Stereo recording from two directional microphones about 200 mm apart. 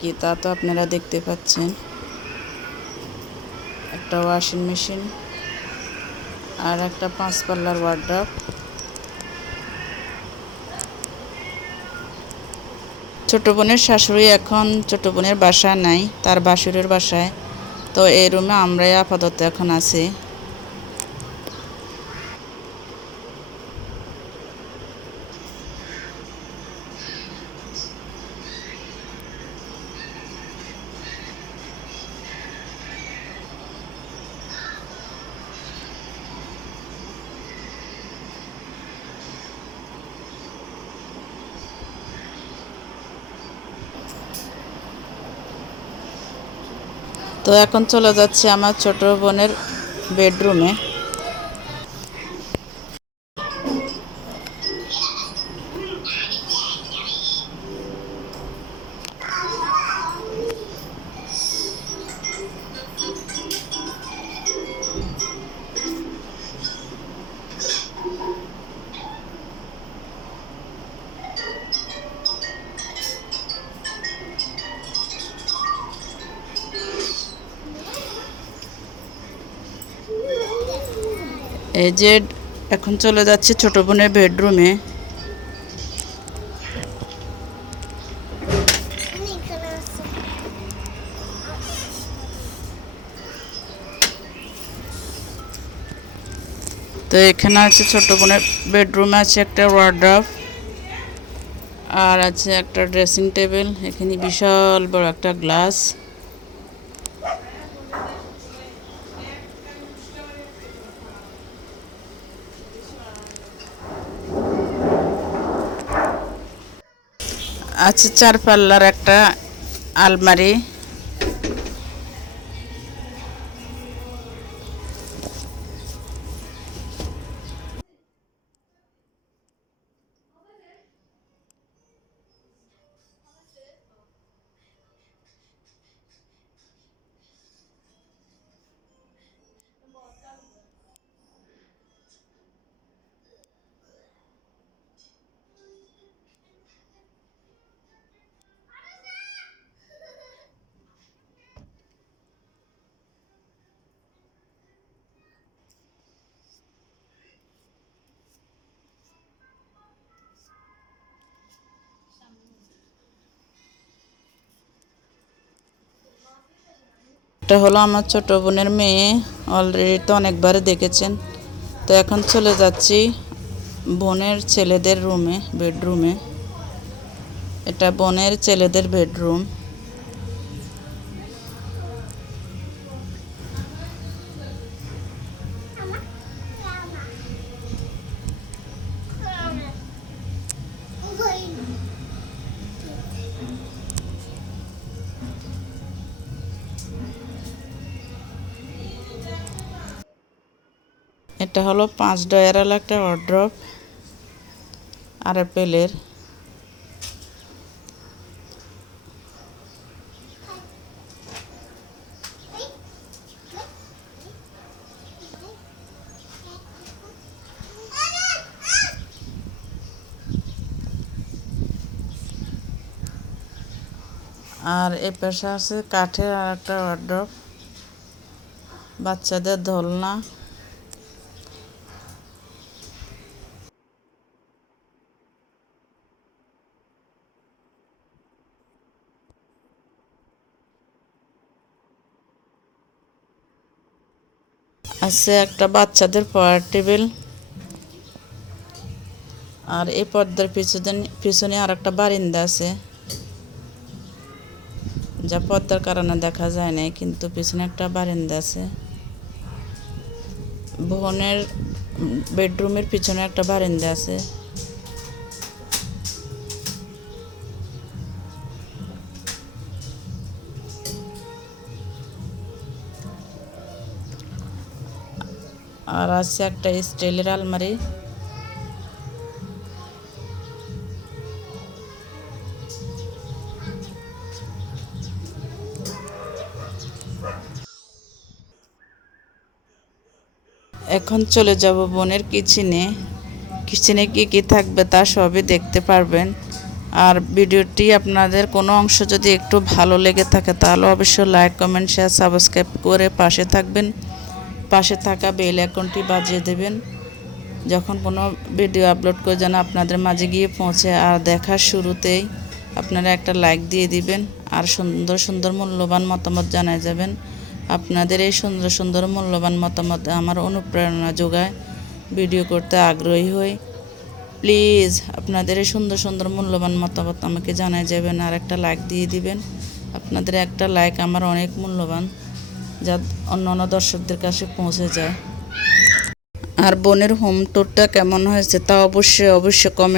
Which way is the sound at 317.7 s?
35° left (ahead or behind).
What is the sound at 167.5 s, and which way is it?
Speech, 30° left (ahead or behind).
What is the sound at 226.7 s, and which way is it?
A woman's voice, 20° left (ahead or behind).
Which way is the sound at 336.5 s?
40° left (ahead or behind).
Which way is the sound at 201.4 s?
30° left (ahead or behind).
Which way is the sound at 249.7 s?
25° left (ahead or behind).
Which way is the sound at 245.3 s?
35° left (ahead or behind).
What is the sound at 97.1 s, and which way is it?
Speech, 40° left (ahead or behind).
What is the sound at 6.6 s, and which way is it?
Speech, 25° left (ahead or behind).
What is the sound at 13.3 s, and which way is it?
Speech, 35° left (ahead or behind).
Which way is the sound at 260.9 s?
25° left (ahead or behind).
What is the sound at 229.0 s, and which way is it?
Speech, 20° left (ahead or behind).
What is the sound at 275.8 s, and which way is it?
A woman's voice, 25° left (ahead or behind).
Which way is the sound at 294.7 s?
35° left (ahead or behind).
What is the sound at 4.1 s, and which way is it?
Speech, 20° left (ahead or behind).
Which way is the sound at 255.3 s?
25° left (ahead or behind).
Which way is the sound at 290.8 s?
30° left (ahead or behind).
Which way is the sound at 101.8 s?
30° left (ahead or behind).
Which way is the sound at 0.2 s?
25° left (ahead or behind).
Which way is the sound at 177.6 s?
25° left (ahead or behind).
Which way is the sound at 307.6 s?
30° left (ahead or behind).